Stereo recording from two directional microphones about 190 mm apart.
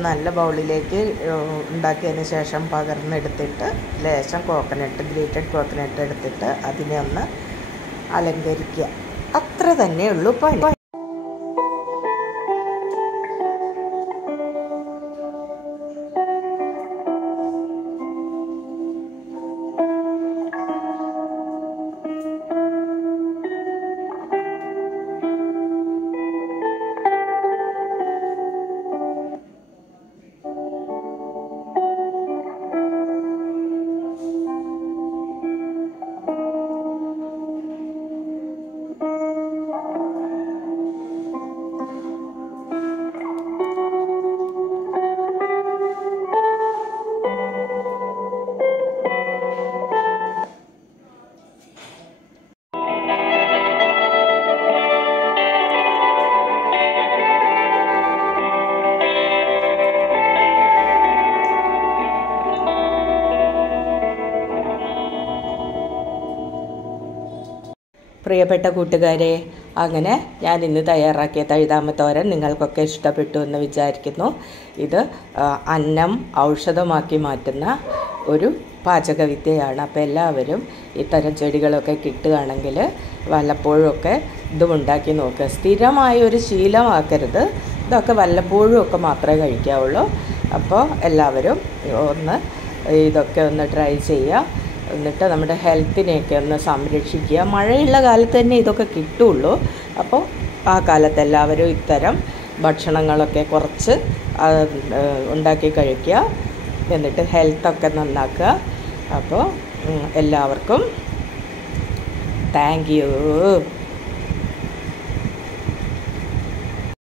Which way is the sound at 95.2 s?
5° right (ahead or behind).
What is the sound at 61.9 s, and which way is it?
Music, 5° right (ahead or behind).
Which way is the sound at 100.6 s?
5° left (ahead or behind).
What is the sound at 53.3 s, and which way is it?
Music, 25° right (ahead or behind).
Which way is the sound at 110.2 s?
5° left (ahead or behind).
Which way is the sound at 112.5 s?
Centre (ahead or behind).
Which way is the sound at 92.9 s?
Centre (ahead or behind).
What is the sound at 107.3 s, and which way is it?
A woman's voice, 5° left (ahead or behind).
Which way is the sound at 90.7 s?
Centre (ahead or behind).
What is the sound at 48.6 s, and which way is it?
Music, 15° right (ahead or behind).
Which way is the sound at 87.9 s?
10° right (ahead or behind).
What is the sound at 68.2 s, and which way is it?
A woman's voice, 5° left (ahead or behind).